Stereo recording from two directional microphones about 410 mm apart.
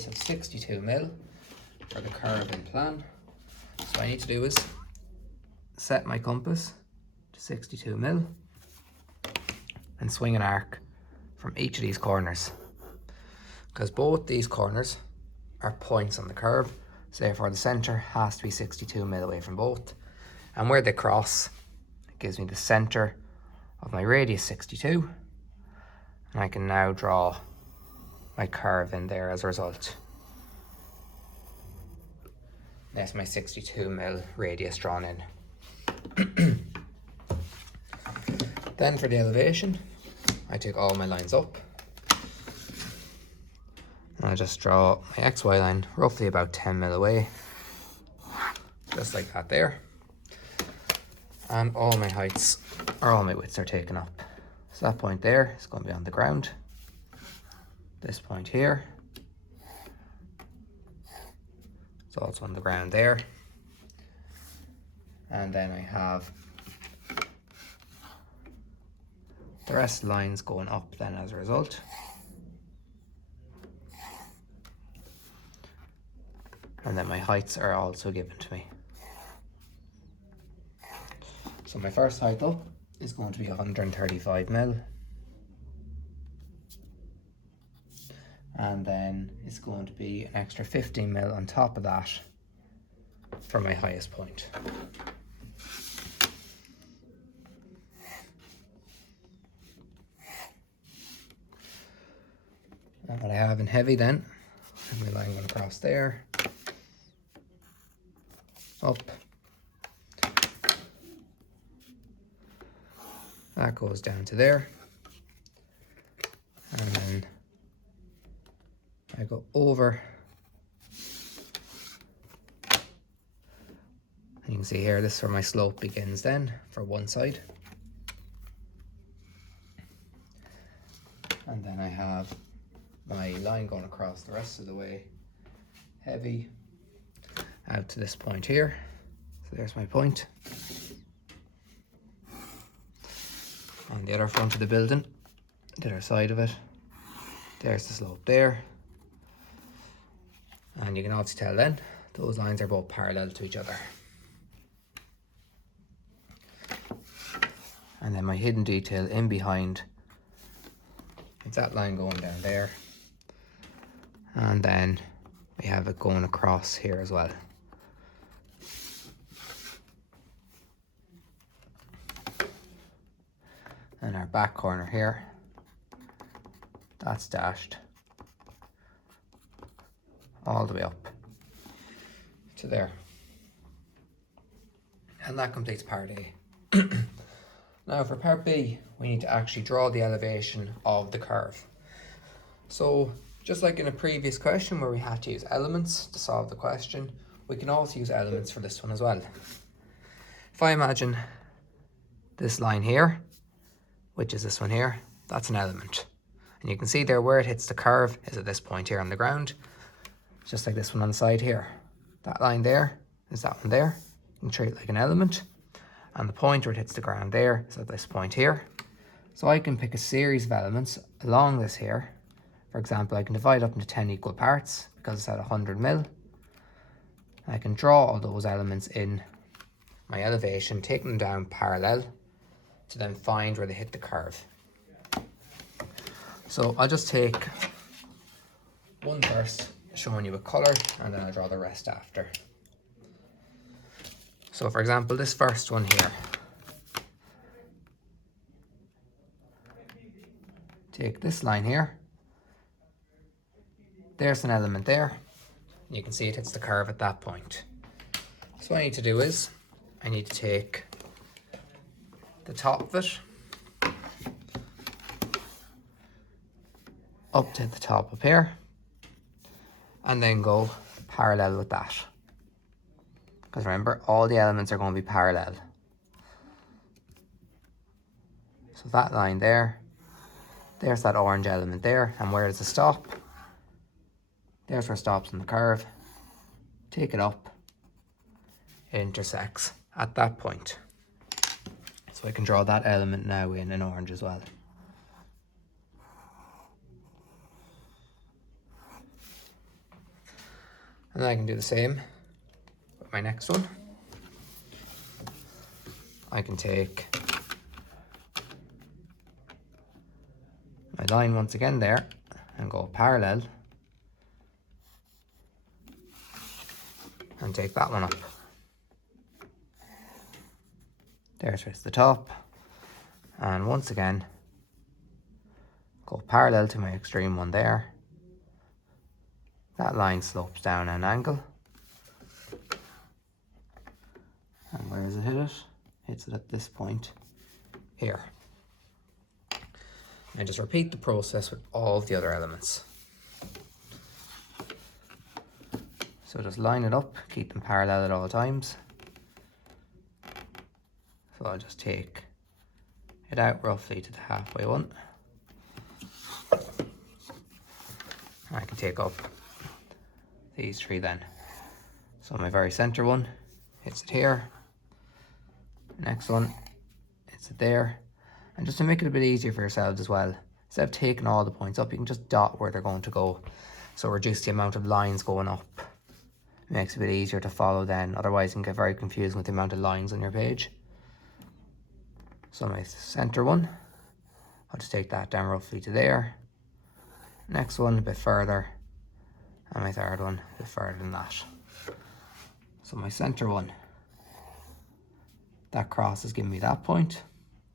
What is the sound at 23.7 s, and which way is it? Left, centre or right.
Speech, centre.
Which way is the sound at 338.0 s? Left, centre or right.
Centre.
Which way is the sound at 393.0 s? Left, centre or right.
Centre.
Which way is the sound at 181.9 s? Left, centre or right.
Centre.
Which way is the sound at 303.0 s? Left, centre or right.
Centre.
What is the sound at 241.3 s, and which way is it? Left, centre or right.
Speech, left.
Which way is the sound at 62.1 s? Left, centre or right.
Centre.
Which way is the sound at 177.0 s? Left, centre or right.
Centre.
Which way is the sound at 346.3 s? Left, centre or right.
Centre.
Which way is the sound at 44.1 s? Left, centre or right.
Centre.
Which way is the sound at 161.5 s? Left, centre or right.
Centre.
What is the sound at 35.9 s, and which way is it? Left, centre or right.
Beatboxing, centre.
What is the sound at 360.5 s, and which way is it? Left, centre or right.
Speech, centre.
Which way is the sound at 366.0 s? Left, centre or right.
Centre.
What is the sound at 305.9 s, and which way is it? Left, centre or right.
Speech, centre.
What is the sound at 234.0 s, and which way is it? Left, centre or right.
Speech, centre.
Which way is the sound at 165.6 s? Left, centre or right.
Left.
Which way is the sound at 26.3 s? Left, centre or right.
Centre.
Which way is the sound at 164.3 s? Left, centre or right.
Left.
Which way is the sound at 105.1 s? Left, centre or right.
Left.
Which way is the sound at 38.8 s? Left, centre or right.
Centre.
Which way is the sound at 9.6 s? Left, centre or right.
Centre.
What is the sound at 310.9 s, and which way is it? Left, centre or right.
Speech, centre.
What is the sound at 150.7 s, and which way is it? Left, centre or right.
Speech, centre.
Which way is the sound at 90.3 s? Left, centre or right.
Left.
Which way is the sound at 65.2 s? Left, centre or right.
Left.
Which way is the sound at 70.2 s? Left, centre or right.
Centre.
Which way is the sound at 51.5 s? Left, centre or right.
Centre.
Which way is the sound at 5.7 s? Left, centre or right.
Centre.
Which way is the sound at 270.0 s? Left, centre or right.
Centre.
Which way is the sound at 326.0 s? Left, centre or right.
Centre.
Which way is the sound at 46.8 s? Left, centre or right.
Centre.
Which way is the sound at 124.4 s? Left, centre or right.
Centre.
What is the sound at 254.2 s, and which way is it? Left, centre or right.
Speech, centre.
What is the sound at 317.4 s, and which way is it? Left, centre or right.
Speech, centre.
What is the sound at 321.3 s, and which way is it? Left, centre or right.
Speech, centre.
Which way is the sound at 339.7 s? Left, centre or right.
Centre.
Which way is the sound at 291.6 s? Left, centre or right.
Centre.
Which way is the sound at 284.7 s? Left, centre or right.
Centre.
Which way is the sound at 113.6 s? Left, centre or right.
Left.